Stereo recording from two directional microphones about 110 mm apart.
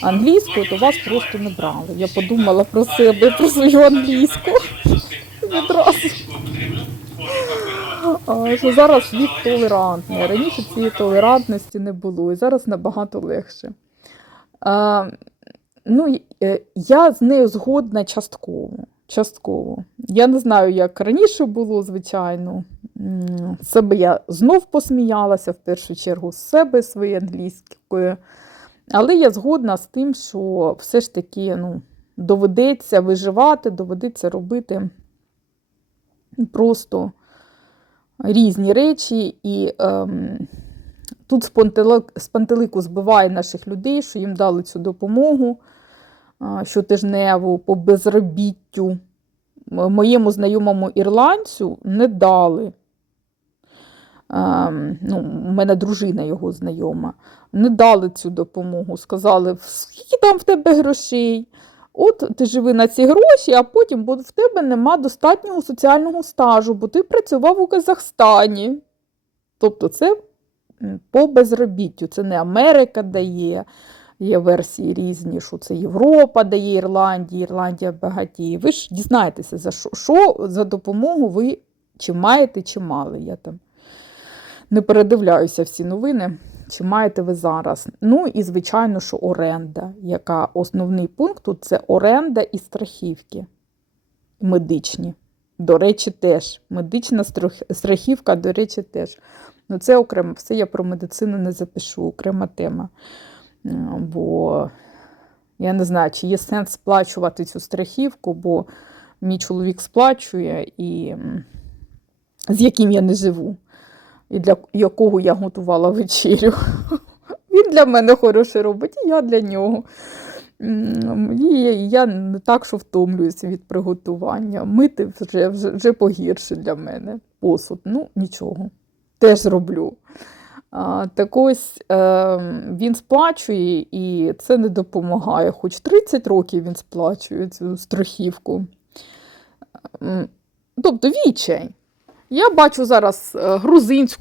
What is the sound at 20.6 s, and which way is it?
Speech, 45° right (ahead or behind).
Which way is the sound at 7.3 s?
25° right (ahead or behind).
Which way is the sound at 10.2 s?
30° right (ahead or behind).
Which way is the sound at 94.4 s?
35° right (ahead or behind).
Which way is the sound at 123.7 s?
30° right (ahead or behind).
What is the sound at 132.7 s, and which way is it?
Speech, 40° right (ahead or behind).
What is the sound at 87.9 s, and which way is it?
Speech, 25° right (ahead or behind).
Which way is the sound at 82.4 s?
40° right (ahead or behind).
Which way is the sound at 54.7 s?
30° right (ahead or behind).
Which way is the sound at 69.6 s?
40° right (ahead or behind).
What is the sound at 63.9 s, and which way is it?
Speech, 30° right (ahead or behind).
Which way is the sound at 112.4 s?
45° right (ahead or behind).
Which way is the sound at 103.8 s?
35° right (ahead or behind).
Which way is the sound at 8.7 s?
30° right (ahead or behind).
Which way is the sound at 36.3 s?
35° right (ahead or behind).